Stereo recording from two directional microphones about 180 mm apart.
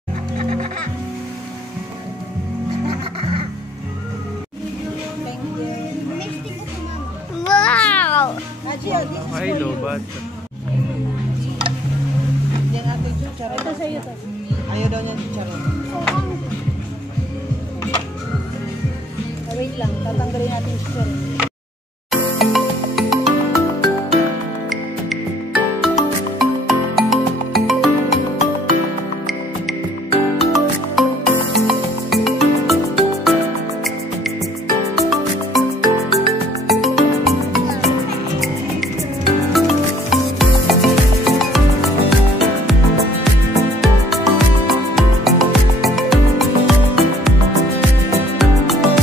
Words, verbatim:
Wow! Ay, lobat. Yan ating chicharon. Ito sa'yo to. Ayaw daw niya chicharon. Wait lang, tatanggalin natin yung chicharon.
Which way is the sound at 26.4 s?
Centre (ahead or behind).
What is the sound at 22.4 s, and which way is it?
Music, centre (ahead or behind).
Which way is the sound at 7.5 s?
5° left (ahead or behind).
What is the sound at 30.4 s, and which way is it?
Music, centre (ahead or behind).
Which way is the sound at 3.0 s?
30° right (ahead or behind).